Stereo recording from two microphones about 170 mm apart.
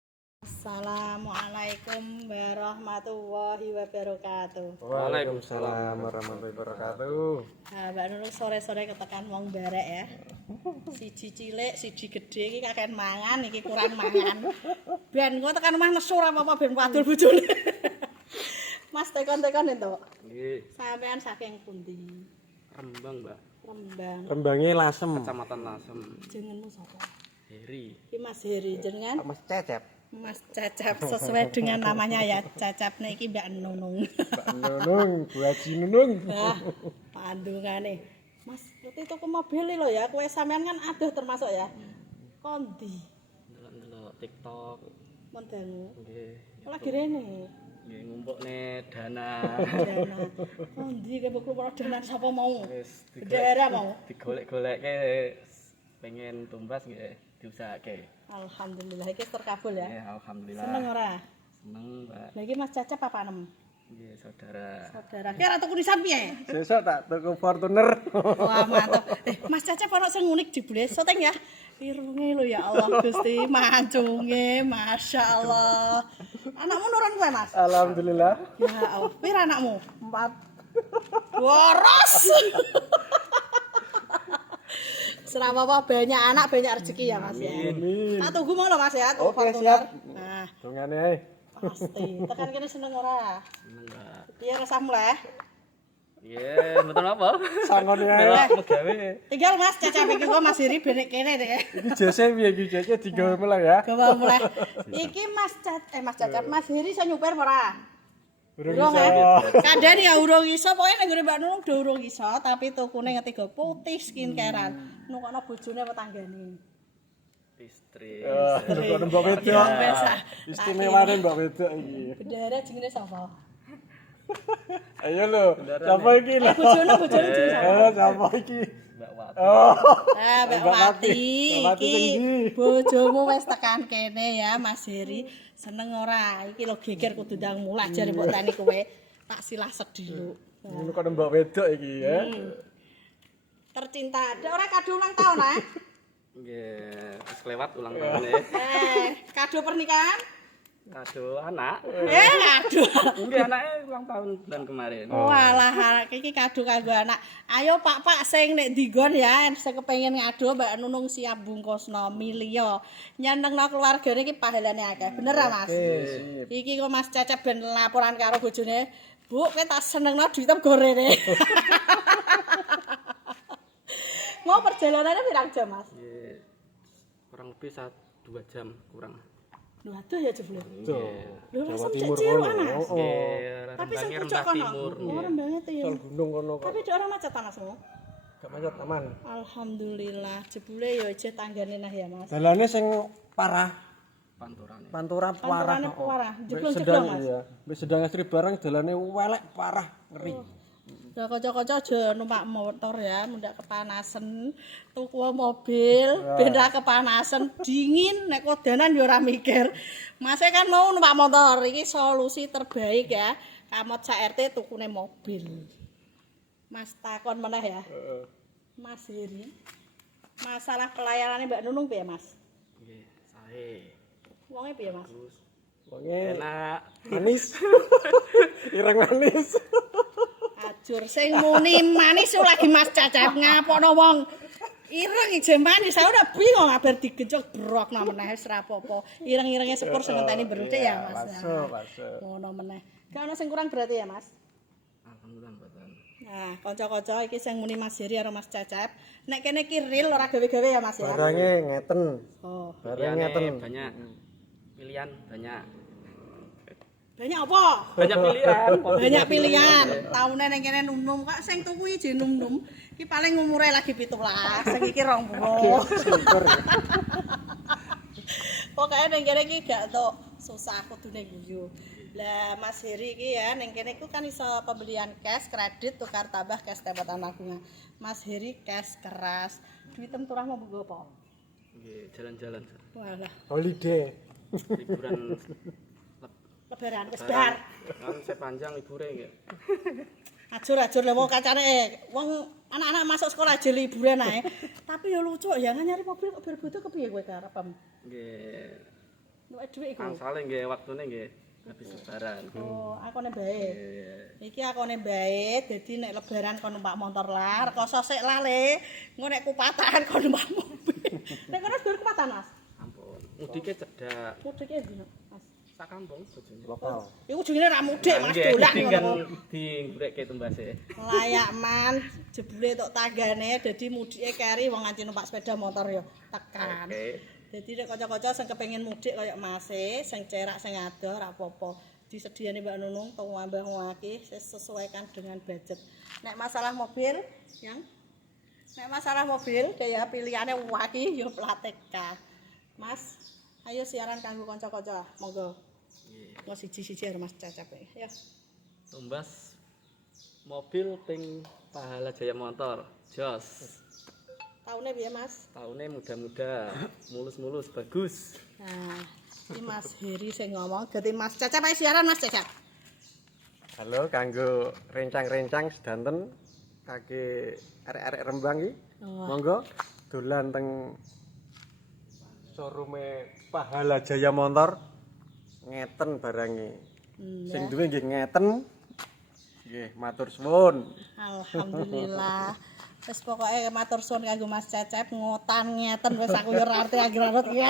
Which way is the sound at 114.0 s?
40° right (ahead or behind).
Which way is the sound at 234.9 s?
55° right (ahead or behind).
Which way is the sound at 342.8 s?
35° right (ahead or behind).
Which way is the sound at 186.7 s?
40° right (ahead or behind).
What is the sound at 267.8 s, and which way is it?
Speech, 45° right (ahead or behind).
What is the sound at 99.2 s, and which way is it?
A woman's voice, 40° right (ahead or behind).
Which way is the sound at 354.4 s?
35° right (ahead or behind).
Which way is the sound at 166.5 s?
35° right (ahead or behind).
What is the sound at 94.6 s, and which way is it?
A woman's voice, 40° right (ahead or behind).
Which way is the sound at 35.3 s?
40° right (ahead or behind).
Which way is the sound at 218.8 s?
35° right (ahead or behind).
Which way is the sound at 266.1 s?
30° right (ahead or behind).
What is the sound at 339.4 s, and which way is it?
A woman's voice, 45° left (ahead or behind).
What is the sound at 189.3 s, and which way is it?
A woman's voice, 40° right (ahead or behind).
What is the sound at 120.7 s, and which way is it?
A man's voice, 30° left (ahead or behind).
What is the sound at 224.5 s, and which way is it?
A woman's voice, 40° right (ahead or behind).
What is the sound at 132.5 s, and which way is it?
A woman's voice, 30° right (ahead or behind).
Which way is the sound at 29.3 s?
20° left (ahead or behind).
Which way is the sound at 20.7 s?
45° right (ahead or behind).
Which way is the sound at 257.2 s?
40° right (ahead or behind).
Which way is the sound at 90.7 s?
25° left (ahead or behind).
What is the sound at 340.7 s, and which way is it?
A woman's voice, 25° right (ahead or behind).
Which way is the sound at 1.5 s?
50° right (ahead or behind).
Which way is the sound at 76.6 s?
30° right (ahead or behind).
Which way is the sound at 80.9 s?
25° left (ahead or behind).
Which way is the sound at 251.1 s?
25° left (ahead or behind).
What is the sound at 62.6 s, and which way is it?
Speech, 35° right (ahead or behind).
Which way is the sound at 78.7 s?
55° right (ahead or behind).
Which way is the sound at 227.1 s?
30° left (ahead or behind).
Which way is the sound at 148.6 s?
45° right (ahead or behind).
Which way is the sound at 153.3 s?
5° left (ahead or behind).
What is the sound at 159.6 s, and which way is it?
A woman's voice, 30° right (ahead or behind).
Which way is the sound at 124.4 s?
35° left (ahead or behind).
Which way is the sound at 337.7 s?
75° left (ahead or behind).